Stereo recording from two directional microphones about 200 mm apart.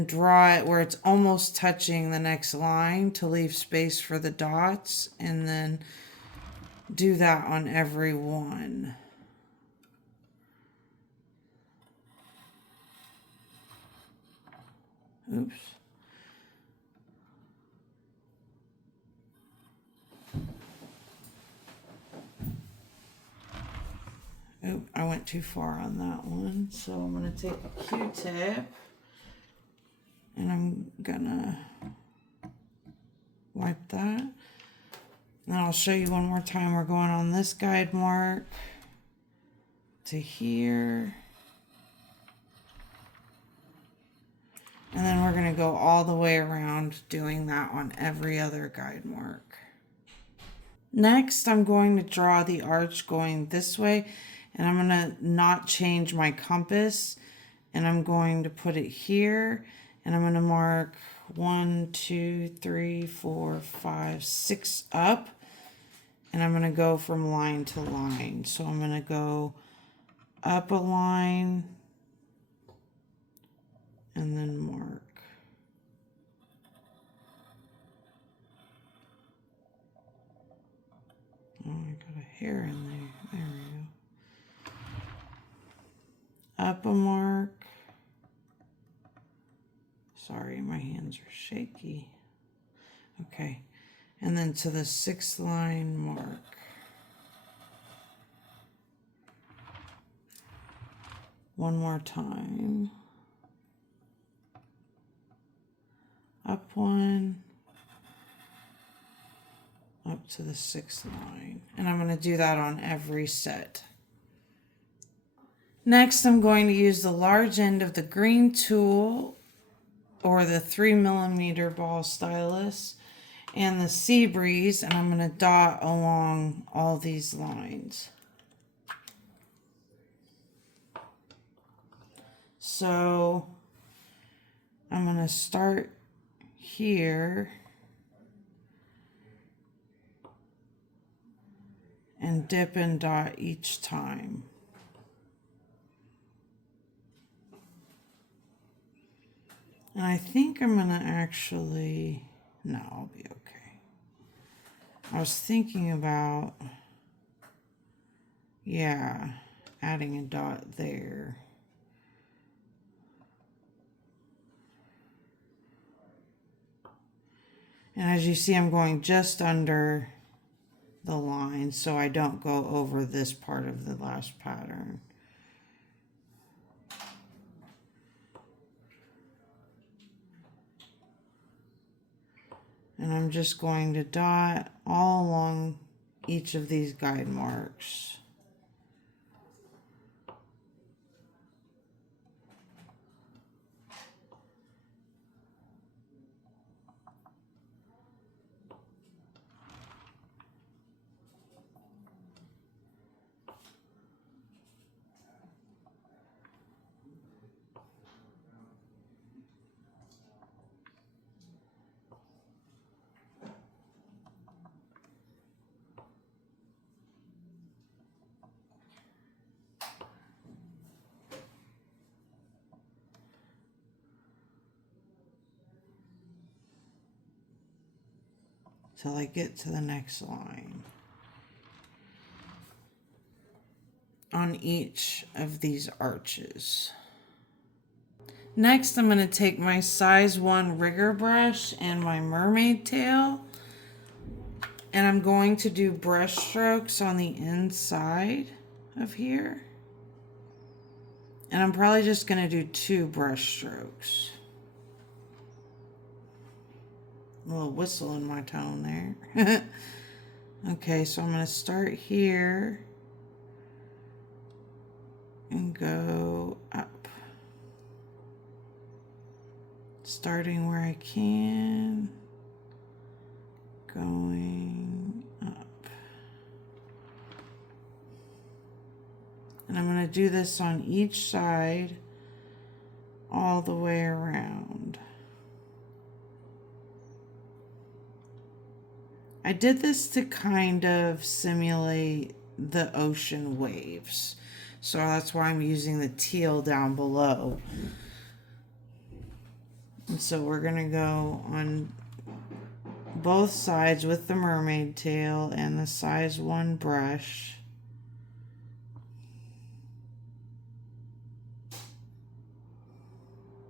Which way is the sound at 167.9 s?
40° left (ahead or behind).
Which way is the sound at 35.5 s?
45° left (ahead or behind).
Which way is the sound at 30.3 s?
40° left (ahead or behind).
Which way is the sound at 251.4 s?
45° left (ahead or behind).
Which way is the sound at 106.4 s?
35° left (ahead or behind).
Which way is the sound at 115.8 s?
50° left (ahead or behind).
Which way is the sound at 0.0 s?
45° left (ahead or behind).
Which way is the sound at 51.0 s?
50° left (ahead or behind).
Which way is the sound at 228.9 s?
40° left (ahead or behind).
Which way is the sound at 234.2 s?
55° left (ahead or behind).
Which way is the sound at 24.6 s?
45° left (ahead or behind).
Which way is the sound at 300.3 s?
40° left (ahead or behind).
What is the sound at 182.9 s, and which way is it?
Speech, 40° left (ahead or behind).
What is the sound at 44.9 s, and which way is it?
Speech, 40° left (ahead or behind).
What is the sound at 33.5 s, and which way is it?
Speech, 40° left (ahead or behind).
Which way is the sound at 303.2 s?
40° left (ahead or behind).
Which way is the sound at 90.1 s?
35° left (ahead or behind).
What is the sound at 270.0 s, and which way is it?
Speech, 45° left (ahead or behind).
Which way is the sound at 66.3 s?
45° left (ahead or behind).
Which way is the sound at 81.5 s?
40° left (ahead or behind).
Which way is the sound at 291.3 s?
40° left (ahead or behind).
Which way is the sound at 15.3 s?
45° left (ahead or behind).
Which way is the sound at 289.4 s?
45° left (ahead or behind).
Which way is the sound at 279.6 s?
45° left (ahead or behind).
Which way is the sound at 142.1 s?
40° left (ahead or behind).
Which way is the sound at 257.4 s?
40° left (ahead or behind).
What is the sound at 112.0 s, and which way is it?
Speech, 45° left (ahead or behind).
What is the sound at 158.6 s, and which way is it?
Speech, 40° left (ahead or behind).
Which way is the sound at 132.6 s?
40° left (ahead or behind).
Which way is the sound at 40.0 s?
35° left (ahead or behind).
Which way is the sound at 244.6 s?
55° left (ahead or behind).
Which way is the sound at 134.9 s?
40° left (ahead or behind).